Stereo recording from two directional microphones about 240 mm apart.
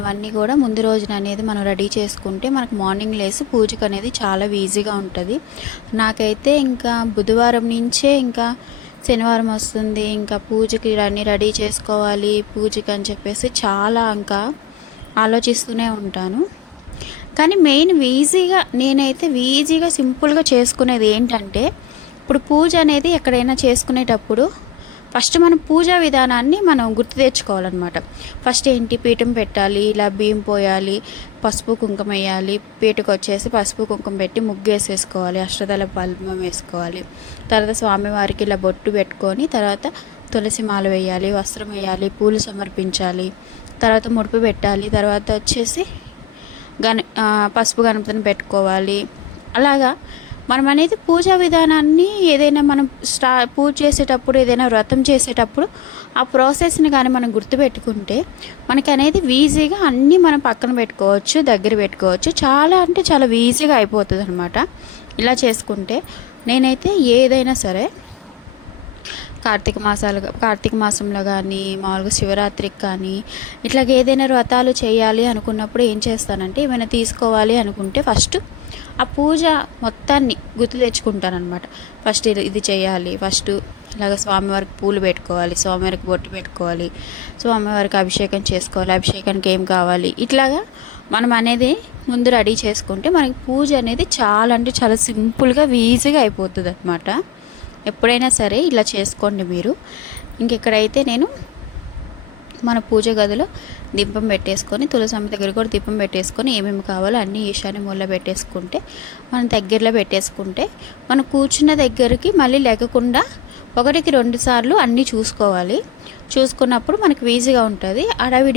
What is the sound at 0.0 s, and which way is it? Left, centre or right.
A woman's voice, left.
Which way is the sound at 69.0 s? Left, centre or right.
Left.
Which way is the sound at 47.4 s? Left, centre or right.
Left.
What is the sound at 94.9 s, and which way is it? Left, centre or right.
A woman's voice, left.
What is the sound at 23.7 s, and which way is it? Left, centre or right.
A woman's voice, left.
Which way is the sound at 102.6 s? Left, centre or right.
Left.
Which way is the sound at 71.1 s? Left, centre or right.
Left.